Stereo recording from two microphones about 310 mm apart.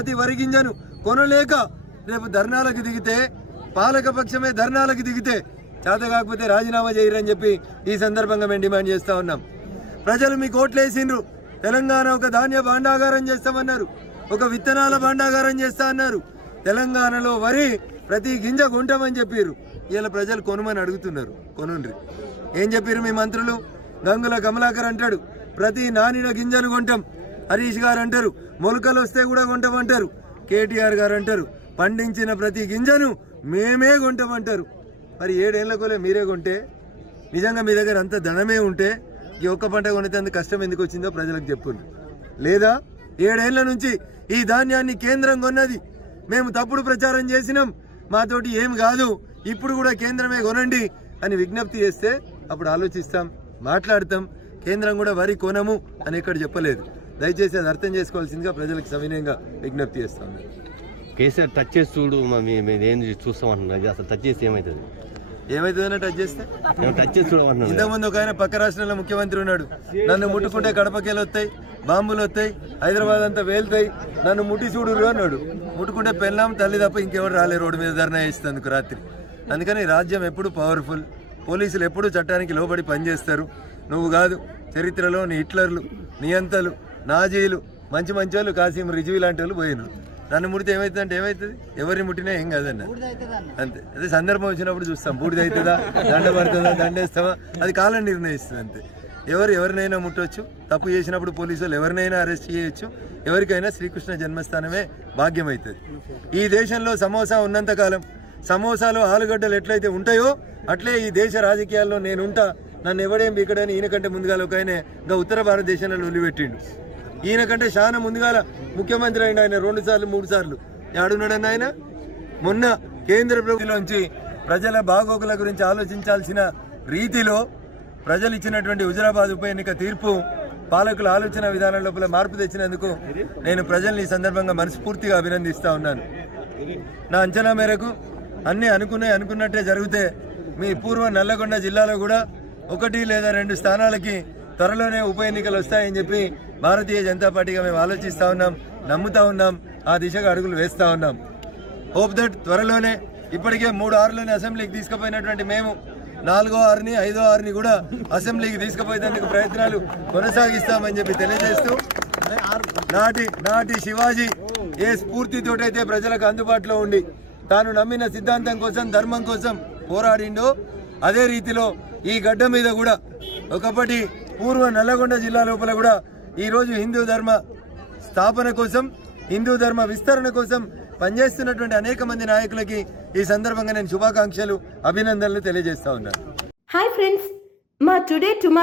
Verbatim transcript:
ప్రతి వరి గింజను కొనలేక రేపు ధర్నాలకు దిగితే, పాలకపక్షమే ధర్నాలకు దిగితే చేత కాకపోతే రాజీనామా చేయరని చెప్పి ఈ సందర్భంగా మేము డిమాండ్ చేస్తూ ఉన్నాం. ప్రజలు మీకు ఓట్లేసిండ్రు. తెలంగాణ ఒక ధాన్య భాండాగారం చేస్తామన్నారు, ఒక విత్తనాల భాండాగారం చేస్తా అన్నారు. తెలంగాణలో వరి ప్రతి గింజ కొంటామని చెప్పారు. ఇలా ప్రజలు కొనుమని అడుగుతున్నారు. కొనుండ్రి. ఏం చెప్పారు మీ మంత్రులు? గంగుల కమలాకర్ అంటాడు ప్రతి నానిన గింజలు కొంటాం. హరీష్ గారు అంటారు మొలకలు వస్తే కూడా కొంటామంటారు. కేటీఆర్ గారు అంటారు పండించిన ప్రతి గింజను మేమే కొంటామంటారు. మరి ఏడేళ్లకోలే మీరే కొంటే, నిజంగా మీ దగ్గర అంత ధనమే ఉంటే ఈ ఒక్క పంట కొనితే అంత కష్టం ఎందుకు వచ్చిందో ప్రజలకు చెప్పుండ్రు. లేదా ఏడేళ్ల నుంచి ఈ ధాన్యాన్ని కేంద్రం కొన్నది, మేము తప్పుడు ప్రచారం చేసినాం, మాతోటి ఏం కాదు, ఇప్పుడు కూడా కేంద్రమే కొనండి అని విజ్ఞప్తి చేస్తే అప్పుడు ఆలోచిస్తాం, మాట్లాడతాం. కేంద్రం కూడా వరి కొనము అని ఎక్కడ చెప్పలేదు. దయచేసి అది అర్థం చేసుకోవాల్సిందిగా ప్రజలకు సవినయంగా విజ్ఞప్తి చేస్తాం. కేసీఆర్ టచ్ చేసి చూడు, ఏం చూస్తామంటున్నారు, అసలు టచ్ చేస్తే ఏమవుతుంది? ఏమవుతుందన్నా టచ్ చేస్తే? టచ్ చేసి చూడమంటున్నాను. ఇంతకుముందు ఒక ఆయన పక్క రాష్ట్రంలో ముఖ్యమంత్రి ఉన్నాడు, నన్ను ముట్టుకుంటే కడపకేలు వస్తాయి, బాంబులు వస్తాయి, హైదరాబాద్ అంతా వేలుతాయి, నన్ను ముట్టి చూడు అన్నాడు. ముట్టుకుంటే పెళ్ళాం తల్లి తప్ప ఇంకెవరు రాలే రోడ్డు మీద ధర్నా చేసేందుకు రాత్రి. అందుకని రాజ్యం ఎప్పుడు పవర్ఫుల్, పోలీసులు ఎప్పుడు చట్టానికి లోబడి పనిచేస్తారు. నువ్వు కాదు, చరిత్రలో నీ హిట్లర్లు, నియంతలు, నాజీలు, మంచి మంచి వాళ్ళు, కాసిం రిజ్వీ లాంటి వాళ్ళు పోయినారు. నన్ను ముడితే ఏమవుతుంది అంటే ఏమవుతుంది? ఎవరిని ముట్టినా ఏం కాదన్న అంతే. అదే సందర్భం వచ్చినప్పుడు చూస్తాం, బూడిద అవుతుందా, దండ పడుతుందా, దండేస్తావా, అది కాలం నిర్ణయిస్తుంది అంతే. ఎవరు ఎవరినైనా ముట్టవచ్చు, తప్పు చేసినప్పుడు పోలీసులు ఎవరినైనా అరెస్ట్ చేయొచ్చు, ఎవరికైనా శ్రీకృష్ణ జన్మస్థానమే భాగ్యం అవుతుంది. ఈ దేశంలో సమోసా ఉన్నంతకాలం, సమోసాలో ఆలుగడ్డలు ఎట్లయితే ఉంటాయో అట్లే ఈ దేశ రాజకీయాల్లో నేను ఉంటా, నన్ను ఎవడేం బిక్కడని ఈయన కంటే ముందుగాల ఒక ఆయన ఇంకా ఉత్తర భారతదేశంలో నిలబెట్టిండు. ఈయన కంటే చాలా ముందుగాల ముఖ్యమంత్రి అయిన ఆయన రెండు సార్లు మూడు సార్లు ఆడున్నాడన్న ఆయన. మొన్న కేంద్ర ప్రభుత్వంలోంచి ప్రజల బాగోగుల గురించి ఆలోచించాల్సిన రీతిలో ప్రజలు ఇచ్చినటువంటి హుజురాబాద్ ఉప ఎన్నిక తీర్పు పాలకుల ఆలోచన విధానం లోపల మార్పు తెచ్చినందుకు నేను ప్రజల్ని ఈ సందర్భంగా మనస్ఫూర్తిగా అభినందిస్తూ ఉన్నాను. నా అంచనా మేరకు అన్నీ అనుకున్నాయి అనుకున్నట్టే జరిగితే మీ పూర్వ నల్లగొండ జిల్లాలో కూడా ఒకటి లేదా రెండు స్థానాలకి త్వరలోనే ఉప ఎన్నికలు వస్తాయని చెప్పి భారతీయ జనతా పార్టీగా మేము ఆలోచిస్తూ ఉన్నాం, నమ్ముతా ఉన్నాం, ఆ దిశగా అడుగులు వేస్తూ ఉన్నాం. హోప్ దట్ త్వరలోనే ఇప్పటికే మూడు ఆరులని అసెంబ్లీకి తీసుకుపోయినటువంటి మేము నాలుగో ఆరుని ఐదో ఆరుని కూడా అసెంబ్లీకి తీసుకుపోయేందుకు ప్రయత్నాలు కొనసాగిస్తామని చెప్పి తెలియజేస్తూ, నాటి నాటి శివాజీ ఏ స్ఫూర్తితోటైతే ప్రజలకు అందుబాటులో ఉండి తాను నమ్మిన సిద్ధాంతం కోసం ధర్మం కోసం పోరాడిండో అదే రీతిలో ఈ గడ్డ మీద కూడా ఒకప్పటి పూర్వ నల్లగొండ జిల్లా లోపల కూడా ఈరోజు హిందూ ధర్మ స్థాపన కోసం, హిందూ ధర్మ విస్తరణ కోసం పనిచేస్తున్నటువంటి అనేక మంది నాయకులకి ఈ సందర్భంగా నేను శుభాకాంక్షలు, అభినందనలు తెలియజేస్తా ఉన్నాను. హాయ్ ఫ్రెండ్స్, మా టుడే టుమారో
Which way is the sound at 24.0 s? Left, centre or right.
Centre.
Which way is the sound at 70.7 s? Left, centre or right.
Centre.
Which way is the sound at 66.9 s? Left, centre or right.
Right.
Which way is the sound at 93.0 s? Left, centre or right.
Right.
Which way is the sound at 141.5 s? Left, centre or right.
Centre.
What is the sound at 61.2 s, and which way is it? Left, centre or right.
Speech, right.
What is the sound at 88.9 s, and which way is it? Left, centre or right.
Speech, centre.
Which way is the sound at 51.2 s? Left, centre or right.
Centre.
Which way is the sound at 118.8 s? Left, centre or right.
Centre.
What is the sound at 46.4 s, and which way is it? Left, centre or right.
A man's voice, centre.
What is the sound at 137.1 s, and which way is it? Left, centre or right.
A man's voice, centre.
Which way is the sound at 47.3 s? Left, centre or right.
Centre.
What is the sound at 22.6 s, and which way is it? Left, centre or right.
A man's voice, centre.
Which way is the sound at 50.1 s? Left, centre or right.
Left.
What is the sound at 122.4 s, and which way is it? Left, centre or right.
A man's voice, centre.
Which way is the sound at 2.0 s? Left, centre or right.
Centre.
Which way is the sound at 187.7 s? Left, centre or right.
Centre.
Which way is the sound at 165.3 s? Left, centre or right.
Centre.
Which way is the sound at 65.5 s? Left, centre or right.
Centre.